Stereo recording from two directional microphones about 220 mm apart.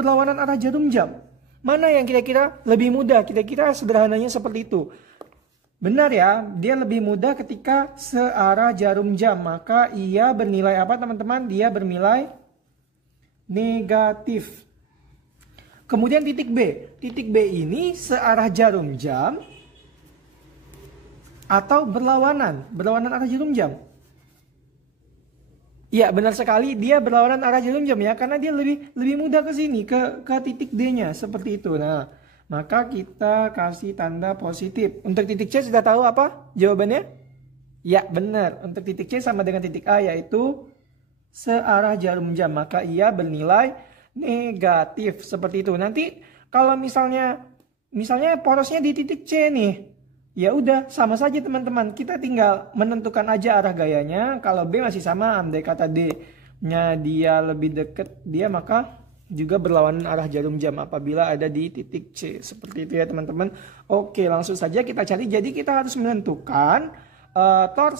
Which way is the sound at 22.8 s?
45° right (ahead or behind).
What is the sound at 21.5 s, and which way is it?
Speech, 40° right (ahead or behind).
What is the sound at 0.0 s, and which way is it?
A woman's voice, 45° right (ahead or behind).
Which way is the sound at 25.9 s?
40° right (ahead or behind).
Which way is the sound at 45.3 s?
40° right (ahead or behind).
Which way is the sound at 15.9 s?
40° right (ahead or behind).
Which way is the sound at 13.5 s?
45° right (ahead or behind).